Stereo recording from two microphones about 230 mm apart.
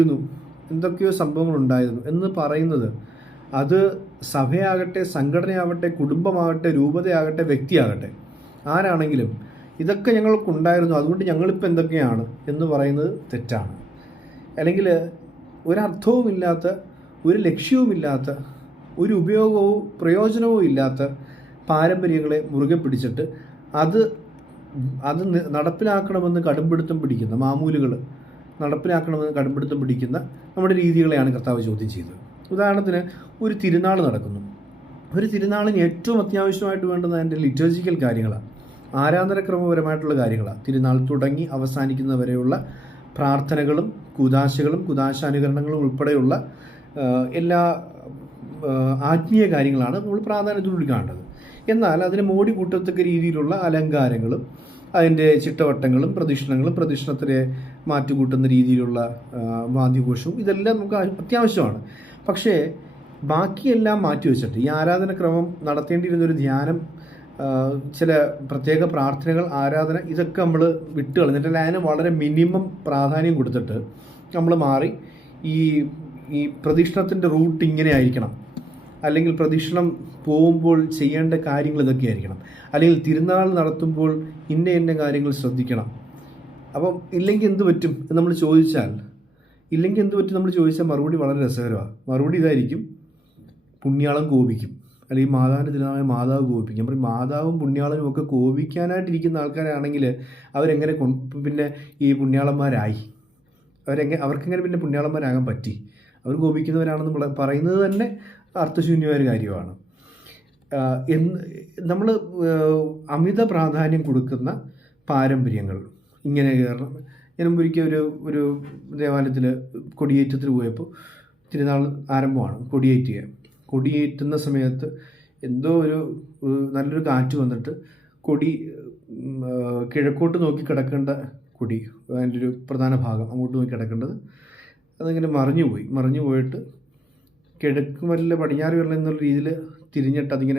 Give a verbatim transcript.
എന്തൊക്കെയോ സംഭവങ്ങൾ ഉണ്ടായിരുന്നു എന്ന് പറയുന്നത്, അത് സഭയാകട്ടെ, സംഘടനയാവട്ടെ, കുടുംബമാകട്ടെ, രൂപതയാകട്ടെ, വ്യക്തിയാകട്ടെ, ആരാണെങ്കിലും ഇതൊക്കെ ഞങ്ങൾക്കുണ്ടായിരുന്നു, അതുകൊണ്ട് ഞങ്ങളിപ്പോൾ എന്തൊക്കെയാണ് എന്ന് പറയുന്നത് തെറ്റാണ്. അല്ലെങ്കിൽ ഒരർത്ഥവുമില്ലാത്ത, ഒരു ലക്ഷ്യവുമില്ലാത്ത, ഒരു ഉപയോഗവും പ്രയോജനവും ഇല്ലാത്ത പാരമ്പര്യങ്ങളെ മുറുകെ പിടിച്ചിട്ട് അത് അത് നടപ്പിലാക്കണമെന്ന് കടുംപിടുത്തം പിടിക്കുന്ന, മാമൂലുകൾ നടപ്പിലാക്കണമെന്ന് കടുംപിടുത്തം പിടിക്കുന്ന നമ്മുടെ രീതികളെയാണ് കർത്താവ് ചോദ്യം ചെയ്തത്. ഉദാഹരണത്തിന്, ഒരു തിരുനാൾ നടക്കുന്നു. ഒരു തിരുനാളിന് ഏറ്റവും അത്യാവശ്യമായിട്ട് വേണ്ടുന്നത് അതിൻ്റെ ലിറ്റർജിക്കൽ കാര്യങ്ങളാണ്, ആരാധനക്രമപരമായിട്ടുള്ള കാര്യങ്ങളാണ്. തിരുനാൾ തുടങ്ങി അവസാനിക്കുന്നവരെയുള്ള പ്രാർത്ഥനകളും കൂദാശകളും കൂദാശാനുകരണങ്ങളും ഉൾപ്പെടെയുള്ള എല്ലാ ആത്മീയ കാര്യങ്ങളാണ് നമ്മൾ പ്രാധാന്യത്തോടുകൂടി കാണേണ്ടത്. എന്നാൽ അതിന് മോടി കൂട്ടത്തക്ക രീതിയിലുള്ള അലങ്കാരങ്ങളും അതിൻ്റെ ചിട്ടവട്ടങ്ങളും പ്രദക്ഷിണങ്ങളും പ്രദക്ഷിണത്തിനെ മാറ്റുകൂട്ടുന്ന രീതിയിലുള്ള വാദ്യഘോഷവും ഇതെല്ലാം നമുക്ക് അത്യാവശ്യമാണ്. പക്ഷേ ബാക്കിയെല്ലാം മാറ്റിവെച്ചിട്ട് ഈ ആരാധനക്രമം നടത്തേണ്ടിയിരുന്നൊരു ധ്യാനം, ചില പ്രത്യേക പ്രാർത്ഥനകൾ, ആരാധന, ഇതൊക്കെ നമ്മൾ വിട്ട് കളഞ്ഞിട്ട് അതിന് വളരെ മിനിമം പ്രാധാന്യം കൊടുത്തിട്ട് നമ്മൾ മാറി ഈ ഈ പ്രദക്ഷിണത്തിൻ്റെ റൂട്ട് ഇങ്ങനെ ആയിരിക്കണം, അല്ലെങ്കിൽ പ്രദക്ഷിണം പോകുമ്പോൾ ചെയ്യേണ്ട കാര്യങ്ങൾ ഇതൊക്കെ ആയിരിക്കണം, അല്ലെങ്കിൽ തിരുനാൾ നടത്തുമ്പോൾ ഇന്ന ഇന്ന കാര്യങ്ങൾ ശ്രദ്ധിക്കണം. അപ്പം ഇല്ലെങ്കിൽ എന്ത് പറ്റും എന്ന് നമ്മൾ ചോദിച്ചാൽ ഇല്ലെങ്കിൽ എന്ത് പറ്റും നമ്മൾ ചോദിച്ചാൽ മറുപടി വളരെ രസകരമാണ്. മറുപടി ഇതായിരിക്കും: പുണ്യാളം കോപിക്കും, അല്ലെങ്കിൽ മാതാവിൻ്റെ തിരുനാളെ മാതാവ് കോപിക്കും. അപ്പോൾ മാതാവും പുണ്യാളനും ഒക്കെ കോപിക്കാനായിട്ടിരിക്കുന്ന ആൾക്കാരാണെങ്കിൽ അവരെങ്ങനെ പിന്നെ ഈ പുണ്യാളന്മാരായി? അവരെങ്ങനെ അവർക്കെങ്ങനെ പിന്നെ പുണ്യാളന്മാരാകാൻ പറ്റി? അവർ കോപിക്കുന്നവരാണെന്ന് പറയുന്നത് തന്നെ അർത്ഥശൂന്യമായ കാര്യമാണ്. എന്ന് നമ്മൾ അമിത പ്രാധാന്യം കൊടുക്കുന്ന പാരമ്പര്യങ്ങൾ ഇങ്ങനെ കയറണം. ഞാൻ മുമ്പൊരിക്കൽ ഒരു ഒരു ദേവാലയത്തിൽ കൊടിയേറ്റത്തിന് പോയപ്പോൾ, തിരുനാൾ ആരംഭമാണ്, കൊടിയേറ്റുക. കൊടിയേറ്റുന്ന സമയത്ത് എന്തോ ഒരു നല്ലൊരു കാറ്റ് വന്നിട്ട് കൊടി കിഴക്കോട്ട് നോക്കി കിടക്കേണ്ട കൊടി, അതിൻ്റെ ഒരു പ്രധാന ഭാഗം അങ്ങോട്ട് നോക്കി കിടക്കേണ്ടത്, അതിങ്ങനെ മറിഞ്ഞു പോയി. മറിഞ്ഞു പോയിട്ട് കിഴക്ക് വല്ല പടിഞ്ഞാറ് വെള്ളം എന്നുള്ള രീതിയിൽ തിരിഞ്ഞിട്ട് അതിങ്ങനെ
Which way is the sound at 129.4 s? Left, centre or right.
Centre.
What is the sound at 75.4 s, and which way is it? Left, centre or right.
Speech, right.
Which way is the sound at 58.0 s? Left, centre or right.
Right.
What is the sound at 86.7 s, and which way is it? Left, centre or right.
Speech, centre.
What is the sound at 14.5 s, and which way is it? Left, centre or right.
Speech, centre.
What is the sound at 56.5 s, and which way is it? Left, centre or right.
Speech, centre.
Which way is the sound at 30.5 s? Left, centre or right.
Centre.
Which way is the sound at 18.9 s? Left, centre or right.
Centre.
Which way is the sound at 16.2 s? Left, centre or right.
Centre.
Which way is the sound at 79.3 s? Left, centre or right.
Centre.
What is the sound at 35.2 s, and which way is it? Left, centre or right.
Speech, centre.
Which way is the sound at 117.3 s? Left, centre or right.
Centre.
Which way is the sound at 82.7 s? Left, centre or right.
Centre.